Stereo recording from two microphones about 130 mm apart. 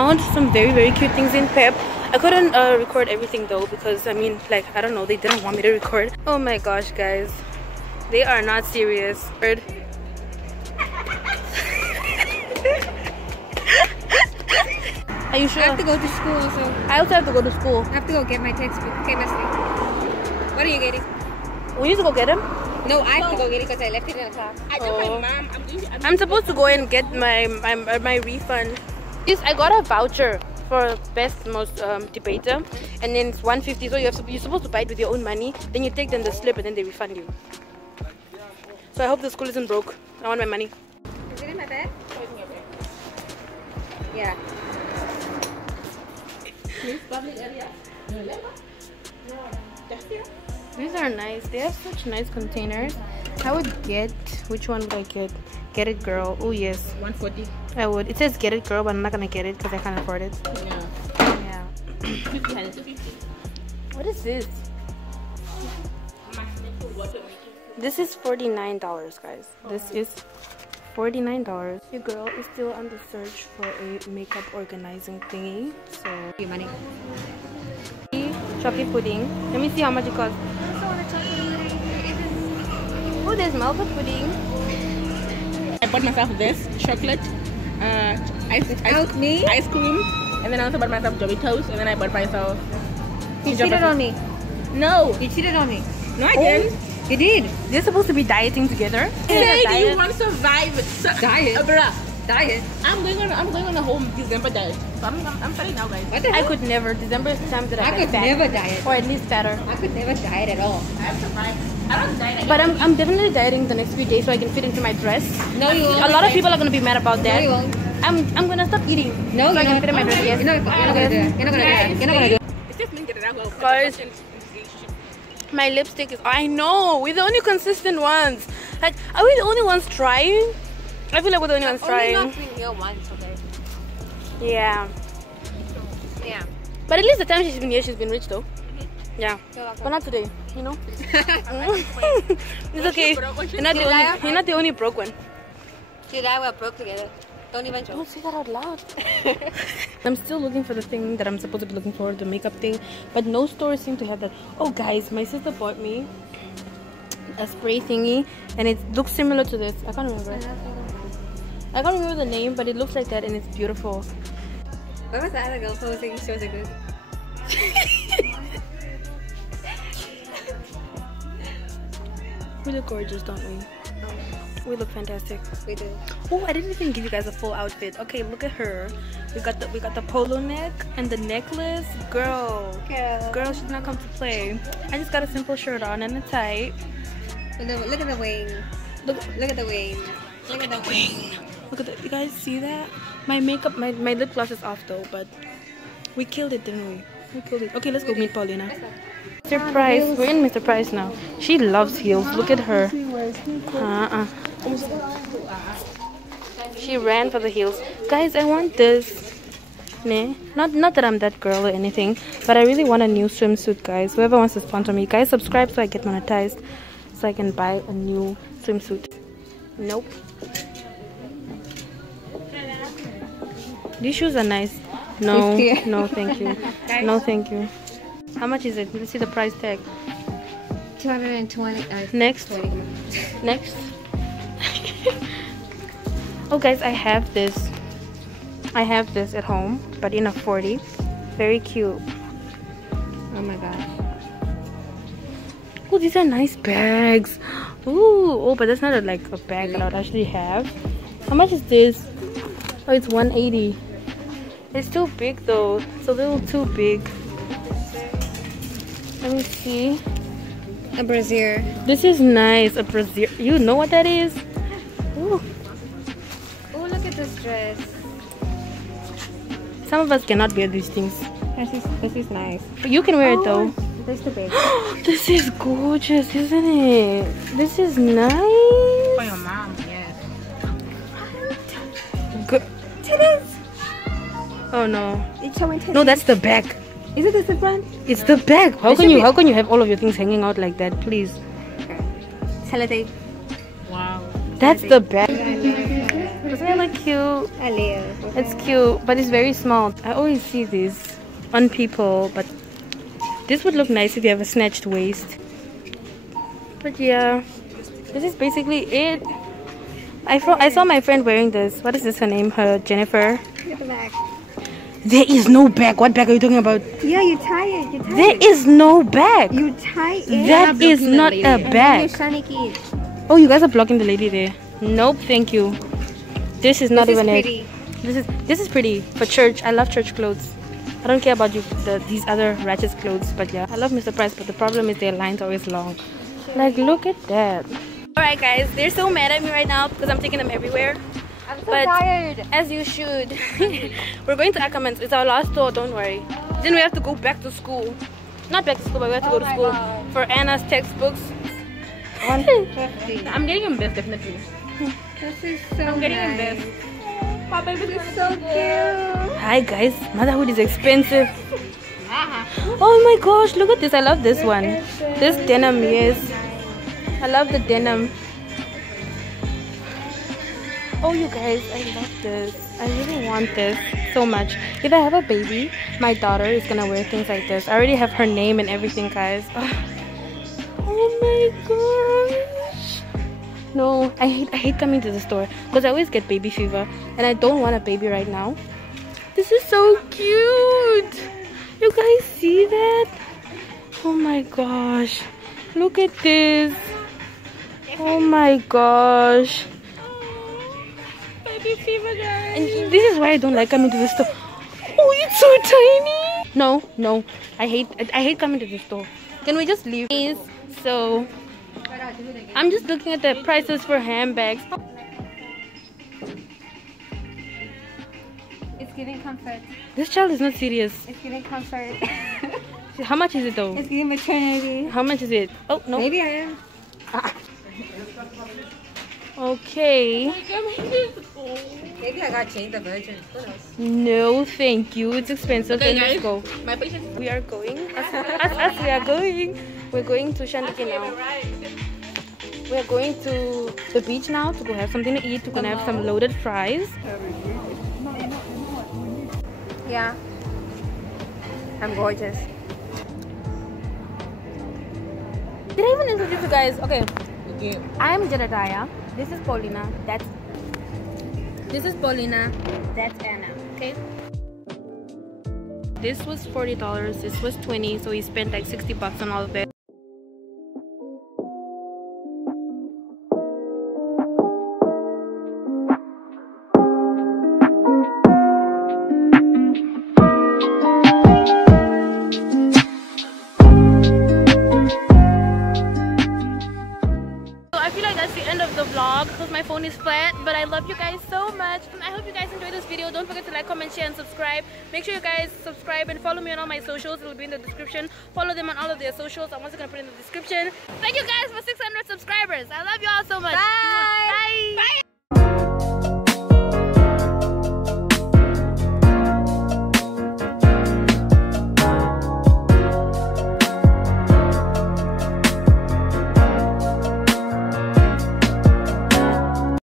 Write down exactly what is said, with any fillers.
Found some very very cute things in Pep. I couldn't uh, record everything though because I mean like I don't know, they didn't want me to record. Oh my gosh guys, they are not serious. Are you sure? I have to go to school also. I also have to go to school. I have to go get my textbook, chemistry. What are you getting? We need to go get him? No, I have to go get it because I left it in the class. I told oh. my mom I'm, I'm, I'm supposed to go and get my my, my refund. Yes, I got a voucher for best most um, debater, and then it's one fifty. So you have to, you're supposed to buy it with your own money. Then you take them the slip and then they refund you. So I hope the school isn't broke. I want my money. Is it in my bag? Oh, it's in your bag. Yeah. These are nice. They have such nice containers. I would get, which one would I get? Get it girl. Oh yes, one forty. I would. It says get it girl, but I'm not gonna get it because I can't afford it. Yeah. Yeah. What is this? This is forty-nine dollars, guys. This is forty-nine dollars. Your girl is still on the search for a makeup organizing thingy. So your money. Chocolate pudding. Let me see how much it costs. I also want a chocolate pudding. Oh, there's malva pudding. I bought myself this chocolate, uh, ice, ice, me? ice cream, and then I also bought myself Doritos, and then I bought myself. You cheated on me. No, you cheated on me. No, I oh. didn't. You did. They're supposed to be dieting together. Hey, do you want to survive? So, diet, uh, bruh. Diet. I'm going on. I'm going on a whole December diet. So I'm. I'm, I'm starting now, guys. What the hell? I could never. December is the time that I, I could fat, never diet, or at least fatter. I could never diet at all. I have survived. I don't diet. But I'm. I'm definitely dieting the next few days so I can fit into my dress. No, you won't. A lot of people are gonna be mad about that. No, you won't. I'm. I'm gonna stop eating. No, so I can fit in my dress. Yes. You're not. You're not gonna do it. You're not gonna do it. You're not gonna do it. It's just me getting out. Guys, my lipstick is. I know. We're the only consistent ones. Like, are we the only ones trying? I feel like we're the only ones trying. Only not been here once, okay? Yeah. Yeah. But at least the time she's been here, she's been rich though. Mm-hmm. Yeah. But not today, you know? It's okay. You're not, the only, you're not the only broke one. She and I were broke together. Don't even joke. Don't say that out loud. I'm still looking for the thing that I'm supposed to be looking for, the makeup thing. But no stores seem to have that. Oh guys, my sister bought me a spray thingy. And it looks similar to this. I can't remember. I can't remember the name, but it looks like that and it's beautiful. Where was the other girl posing? She was a good. We look gorgeous, don't we? Oh. We look fantastic. We do. Oh, I didn't even give you guys a full outfit. Okay, look at her. We got the we got the polo neck and the necklace. Girl, girl, girl, she's not come to play. I just got a simple shirt on and a tie. Look at the wing. Look, look at the wing. Look at the wing. Look at that. You guys see that? My makeup, my, my lip gloss is off though, but we killed it, didn't we? We killed it. Okay, let's go meet Paulina. Mister Price. We're in Mister Price now. She loves heels. Look at her. Uh-uh. She ran for the heels. Guys, I want this. Nah. Not, not that I'm that girl or anything, but I really want a new swimsuit, guys. Whoever wants to sponsor me, guys, subscribe so I get monetized, so I can buy a new swimsuit. Nope. These shoes are nice. No, no, thank you. No, thank you. How much is it? Let's see the price tag. two hundred twenty. Uh, Next. twenty. Next. Oh, guys, I have this. I have this at home, but in a forty. Very cute. Oh my gosh. Oh, these are nice bags. Ooh, oh, but that's not a, like a bag that I would actually have. How much is this? Oh, it's one eighty. It's too big though. It's a little too big. Let me see. A brassiere. This is nice. A brassiere. You know what that is? Ooh. Oh, look at this dress. Some of us cannot wear these things. This is, this is nice. You can wear oh, it though. This is the big. This is gorgeous, isn't it? This is nice. For your mom, yes. Good. Titties. Oh no. It's showing titties. No, that's the back. Is it this the front? It's the back. How this can you be... how can you have all of your things hanging out like that, please? Holiday. Wow. That's the back. Isn't it like cute? It's cute, but it's very small. I always see this on people, but this would look nice if you have a snatched waist. But yeah, this is basically it. I saw I saw my friend wearing this. What is this her name? Her Jennifer. Bag. There is no bag. What bag are you talking about? Yeah, you tie it. You tie there it. is no bag. You tie it. That is not a bag. Oh, you guys are blocking the lady there. Nope, thank you. This is not this even is it. This is this is pretty for church. I love church clothes. I don't care about you the, these other ratchet clothes, but yeah, I love Mister Price. But the problem is their lines are always long. Like, look at that. All right, guys, they're so mad at me right now because I'm taking them everywhere. I'm so but tired. As you should. We're going to Ackermans. It's our last store. Don't worry. Oh. Then we have to go back to school. Not back to school, but we have to oh go to school God. for Anna's textbooks. one fifty. I'm getting them best, definitely. This is so I'm getting nice. them best. My baby is so cute. Hi guys, motherhood is expensive. Oh my gosh, look at this. I love this one. This denim, yes. I love the denim. Oh, you guys, I love this. I really want this so much. If I have a baby, my daughter is gonna wear things like this. I already have her name and everything, guys. Oh my gosh. No, I hate, I hate coming to the store because I always get baby fever and I don't want a baby right now. This is so cute. You guys see that? Oh my gosh. Look at this. Oh my gosh. Baby fever, guys. And this is why I don't like coming to the store. Oh, it's so tiny. No, no. I hate, I hate coming to the store. Can we just leave? Please? So I'm just looking at the prices for handbags. It's giving comfort. This child is not serious. It's giving comfort. How much is it though? It's giving maternity. How much is it? Oh no. Maybe I am. Ah. Okay. Maybe I got Jane the Virgin. No, thank you. It's expensive. Okay, let's go. My patience. We are going. As, as, as we are going. We're going to Shandiki now. We're going to the beach now to go have something to eat. We're gonna have some loaded fries. Yeah. I'm gorgeous. Did I even introduce you guys? Okay. Okay. I'm Jedediah. This is Paulina. That's This is Paulina. That's Anna. Okay. This was forty dollars. This was twenty. So he spent like sixty bucks on all of it. My phone is flat, but I love you guys so much and I hope you guys enjoyed this video. Don't forget to like, comment, share and subscribe. Make sure you guys subscribe and follow me on all my socials. It will be in the description. Follow them on all of their socials. I'm also gonna put it in the description. Thank you guys for six hundred subscribers. I love you all so much. Bye. Bye. Bye.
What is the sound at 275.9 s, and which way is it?
Speech, 10° left (ahead or behind).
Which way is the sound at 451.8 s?
15° left (ahead or behind).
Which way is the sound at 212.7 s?
5° left (ahead or behind).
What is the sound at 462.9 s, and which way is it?
Speech, 60° left (ahead or behind).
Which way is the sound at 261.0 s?
70° right (ahead or behind).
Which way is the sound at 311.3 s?
15° left (ahead or behind).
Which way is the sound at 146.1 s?
55° left (ahead or behind).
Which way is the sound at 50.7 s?
Centre (ahead or behind).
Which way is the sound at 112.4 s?
20° left (ahead or behind).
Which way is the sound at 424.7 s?
15° left (ahead or behind).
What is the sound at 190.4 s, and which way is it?
A woman's voice, 45° left (ahead or behind).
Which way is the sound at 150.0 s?
35° left (ahead or behind).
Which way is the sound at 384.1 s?
25° left (ahead or behind).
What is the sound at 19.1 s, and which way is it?
Speech, centre (ahead or behind).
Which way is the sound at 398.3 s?
10° left (ahead or behind).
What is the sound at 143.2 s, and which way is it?
Speech, 35° left (ahead or behind).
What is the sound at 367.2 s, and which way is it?
Speech, 20° left (ahead or behind).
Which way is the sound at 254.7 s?
15° left (ahead or behind).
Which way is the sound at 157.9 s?
25° left (ahead or behind).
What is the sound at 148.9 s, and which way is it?
Speech, 60° left (ahead or behind).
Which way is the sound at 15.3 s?
15° left (ahead or behind).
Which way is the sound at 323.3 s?
15° left (ahead or behind).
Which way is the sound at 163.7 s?
Centre (ahead or behind).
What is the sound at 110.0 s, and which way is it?
Speech, 90° left.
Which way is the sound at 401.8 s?
80° left.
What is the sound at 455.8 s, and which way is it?
A woman's voice, 20° left (ahead or behind).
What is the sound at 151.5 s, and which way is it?
Speech, 40° left (ahead or behind).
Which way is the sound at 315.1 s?
Centre (ahead or behind).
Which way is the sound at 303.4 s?
5° left (ahead or behind).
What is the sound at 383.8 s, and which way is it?
Music, 40° left (ahead or behind).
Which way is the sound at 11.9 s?
Centre (ahead or behind).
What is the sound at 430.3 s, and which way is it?
A woman's voice, 30° left (ahead or behind).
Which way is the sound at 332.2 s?
15° left (ahead or behind).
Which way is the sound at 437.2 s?
Centre (ahead or behind).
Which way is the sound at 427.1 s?
25° left (ahead or behind).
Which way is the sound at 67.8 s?
15° left (ahead or behind).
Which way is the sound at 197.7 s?
65° left (ahead or behind).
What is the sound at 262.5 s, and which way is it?
Speech, 5° left (ahead or behind).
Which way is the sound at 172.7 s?
50° left (ahead or behind).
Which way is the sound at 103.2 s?
45° right (ahead or behind).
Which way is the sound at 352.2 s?
5° left (ahead or behind).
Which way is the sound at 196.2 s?
60° left (ahead or behind).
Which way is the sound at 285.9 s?
15° left (ahead or behind).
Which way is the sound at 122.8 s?
70° right (ahead or behind).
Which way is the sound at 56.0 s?
Centre (ahead or behind).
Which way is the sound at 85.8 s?
55° right (ahead or behind).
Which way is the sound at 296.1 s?
Centre (ahead or behind).